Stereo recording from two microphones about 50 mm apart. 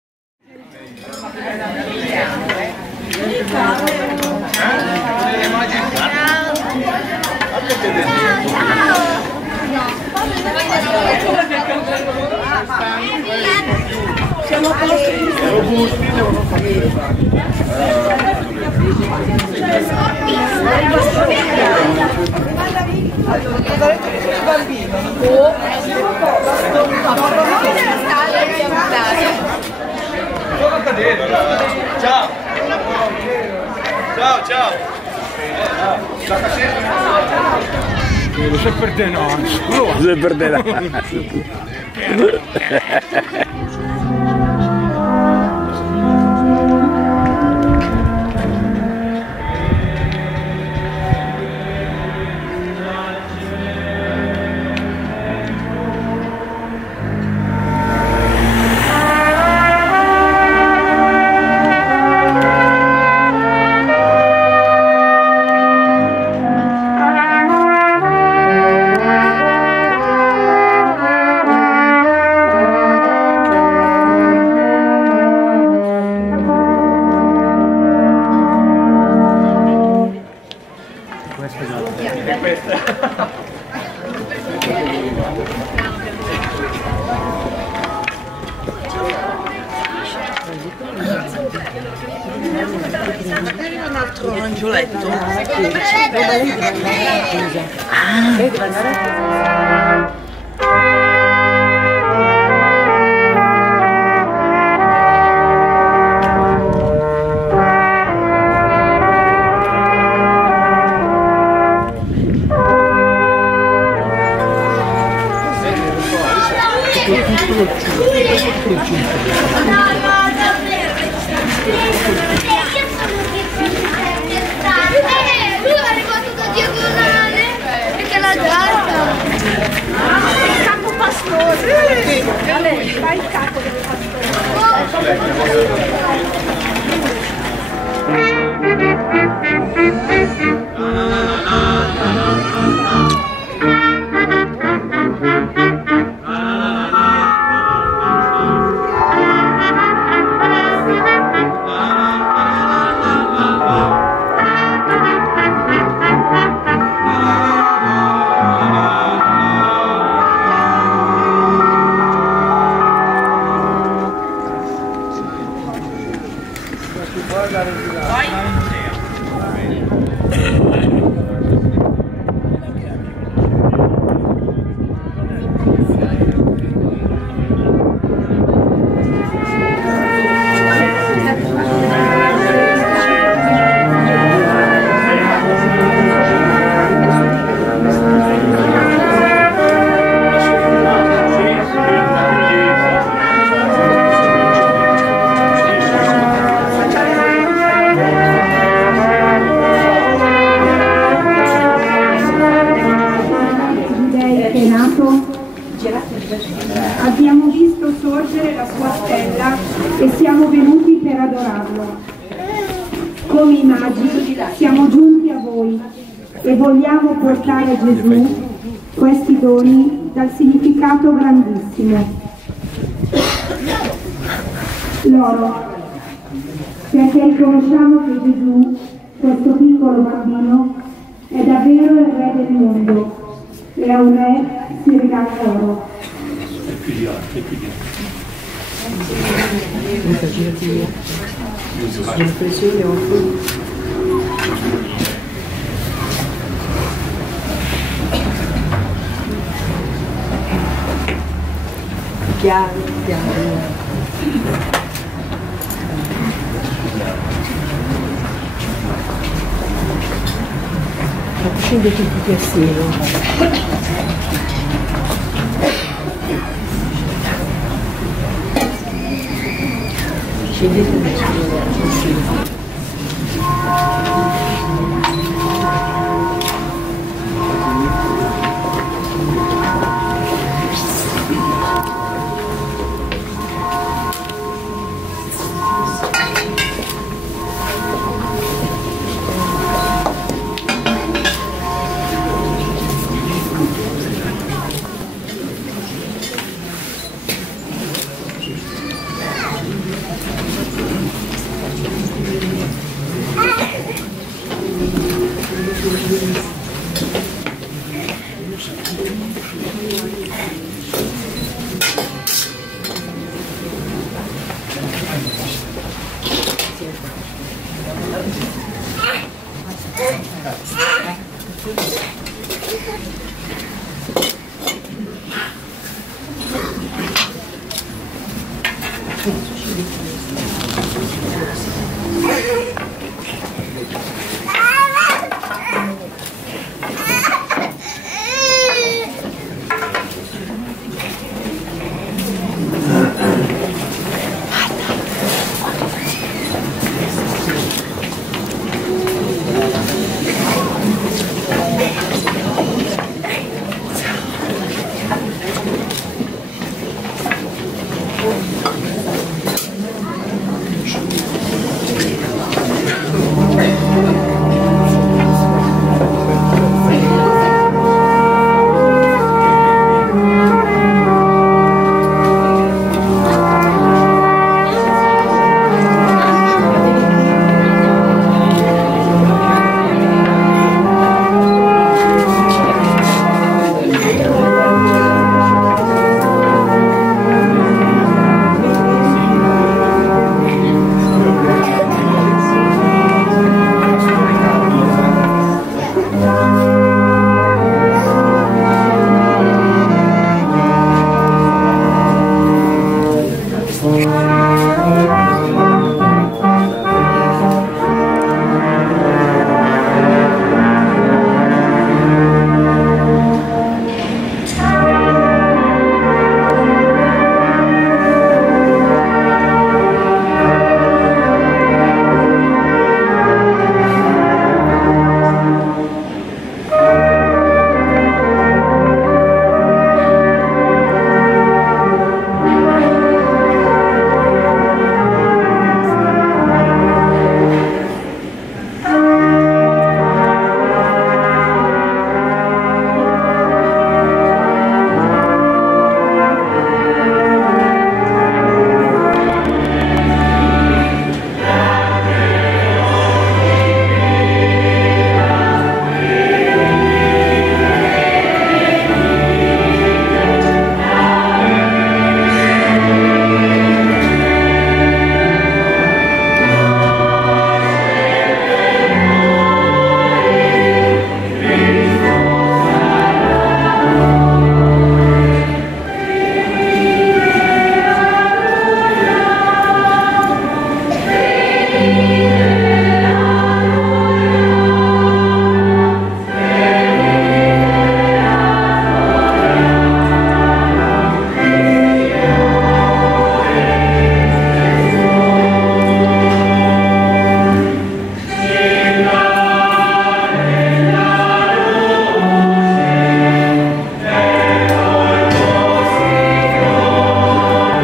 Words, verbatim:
robusti, devono ciao ciao ciao lo sei per te no lo sei per te Arriva un altro angioletto. Ah. Lui è arrivato da diagonale perché la giacca il capo pastore fai il capo del Abbiamo visto sorgere la sua stella e siamo venuti per adorarlo. Come i magi siamo giunti a voi e vogliamo portare a Gesù questi doni dal significato grandissimo. L'oro, perché riconosciamo che Gesù, questo piccolo bambino, è davvero il re del mondo e a un re si regala l'oro. Piano, piano. Scende tutti assieme. Scendete adesso.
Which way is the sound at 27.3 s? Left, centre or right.
Centre.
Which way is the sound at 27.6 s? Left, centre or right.
Centre.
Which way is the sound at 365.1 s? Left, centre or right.
Centre.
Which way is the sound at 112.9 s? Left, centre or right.
Centre.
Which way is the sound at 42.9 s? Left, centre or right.
Centre.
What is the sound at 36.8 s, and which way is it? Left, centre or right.
Speech, centre.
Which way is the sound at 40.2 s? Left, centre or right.
Centre.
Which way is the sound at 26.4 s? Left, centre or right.
Centre.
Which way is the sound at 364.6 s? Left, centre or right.
Centre.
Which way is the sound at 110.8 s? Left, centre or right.
Centre.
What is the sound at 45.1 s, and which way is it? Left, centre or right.
Music, centre.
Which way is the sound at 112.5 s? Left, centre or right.
Centre.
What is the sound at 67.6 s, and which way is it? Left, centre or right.
Trumpet, centre.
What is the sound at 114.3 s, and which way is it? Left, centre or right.
Music, centre.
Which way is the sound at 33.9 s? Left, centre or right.
Centre.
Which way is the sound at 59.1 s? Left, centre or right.
Centre.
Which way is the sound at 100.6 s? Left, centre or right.
Centre.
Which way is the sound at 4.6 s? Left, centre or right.
Centre.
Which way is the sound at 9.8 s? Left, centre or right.
Centre.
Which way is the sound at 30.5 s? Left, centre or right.
Centre.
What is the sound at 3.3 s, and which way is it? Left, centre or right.
Speech, centre.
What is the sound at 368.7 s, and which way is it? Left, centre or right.
Music, centre.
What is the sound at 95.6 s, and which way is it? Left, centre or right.
Speech, centre.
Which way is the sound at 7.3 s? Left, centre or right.
Centre.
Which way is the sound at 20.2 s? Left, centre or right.
Centre.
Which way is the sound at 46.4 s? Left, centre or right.
Centre.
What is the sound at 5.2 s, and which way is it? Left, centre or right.
Chatter, centre.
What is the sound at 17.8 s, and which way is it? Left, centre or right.
Speech, centre.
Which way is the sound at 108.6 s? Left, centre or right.
Centre.